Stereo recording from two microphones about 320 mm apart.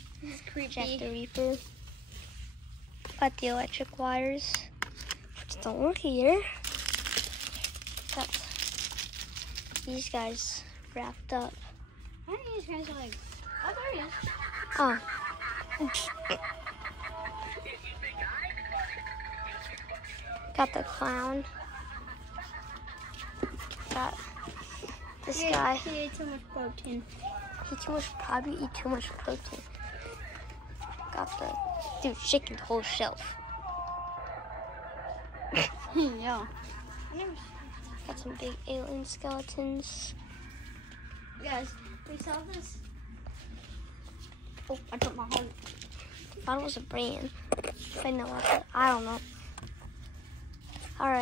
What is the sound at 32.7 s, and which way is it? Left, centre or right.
A woman's voice, centre.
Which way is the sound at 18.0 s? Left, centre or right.
Right.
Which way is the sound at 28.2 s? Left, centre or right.
Centre.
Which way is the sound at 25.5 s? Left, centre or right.
Centre.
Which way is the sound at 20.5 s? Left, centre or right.
Centre.